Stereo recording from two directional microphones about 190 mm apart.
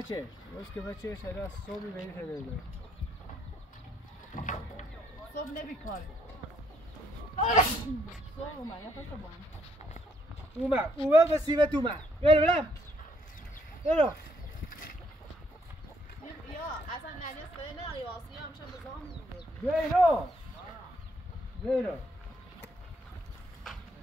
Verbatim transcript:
Os que faceva era solo i veri fedeli. Solo ne bicol. Solo ma, ya fatto buono. Uma, uma passiva tu ma. Vero, vero? Vero? Io اصلا نجس به نه لیواسی هم شب بزام. Vero. Vero.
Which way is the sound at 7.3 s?
40° left (ahead or behind).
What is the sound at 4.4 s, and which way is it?
Speech, 40° left (ahead or behind).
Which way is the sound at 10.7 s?
10° right (ahead or behind).